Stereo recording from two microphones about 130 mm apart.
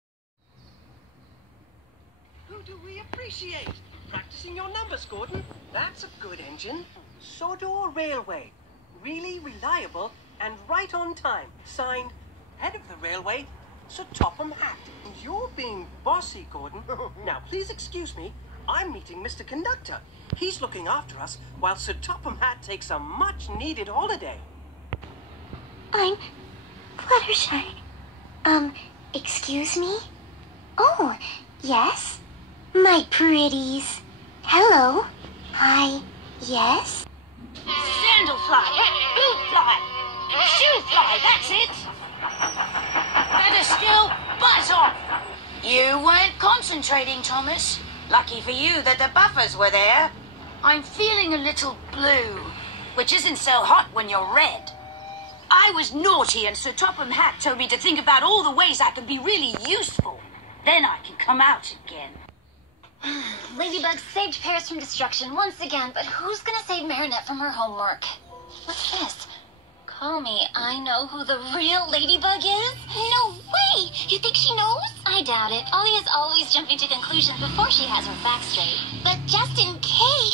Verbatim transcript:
Who do we appreciate? Practicing your numbers, Gordon. That's a good engine. Sodor Railway. Really reliable and right on time. Signed, head of the railway, Sir Topham Hatt. You're being bossy, Gordon. Now, please excuse me. I'm meeting Mister Conductor. He's looking after us while Sir Topham Hatt takes a much-needed holiday. I'm Fluttershy. Um, excuse me? Oh, yes? My pretties. Hello. Hi. Yes? Sandalfly. Bootfly. Shoefly, that's it. Better still, buzz off. You weren't concentrating, Thomas. Lucky for you that the buffers were there. I'm feeling a little blue, which isn't so hot when you're red. I was naughty and Sir Topham Hatt told me to think about all the ways I can be really useful. Then I can come out again. Ladybug saved Paris from destruction once again, but who's gonna save Marinette from her homework? What's this? Call me, I know who the real Ladybug is? No way! You think she knows? I doubt it. Ollie is always jumping to conclusions before she has her facts straight. But just in case...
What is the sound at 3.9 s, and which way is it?
Speech, 50° left (ahead or behind).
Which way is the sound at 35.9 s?
70° left (ahead or behind).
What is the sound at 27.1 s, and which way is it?
A woman's voice, 65° left (ahead or behind).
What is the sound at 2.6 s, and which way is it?
Speech, 65° left (ahead or behind).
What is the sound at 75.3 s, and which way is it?
A woman's voice, 50° left (ahead or behind).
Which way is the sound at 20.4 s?
85° left.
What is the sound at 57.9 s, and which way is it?
Speech, 45° left (ahead or behind).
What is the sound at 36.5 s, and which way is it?
A woman's voice, 35° left (ahead or behind).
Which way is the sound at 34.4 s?
35° left (ahead or behind).